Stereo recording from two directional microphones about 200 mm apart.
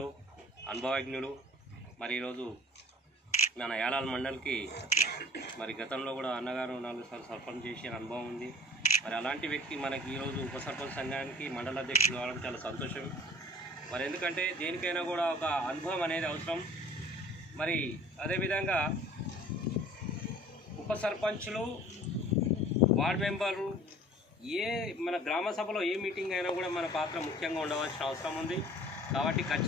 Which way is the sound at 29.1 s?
Centre (ahead or behind).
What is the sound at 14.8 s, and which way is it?
A man's voice, 5° left (ahead or behind).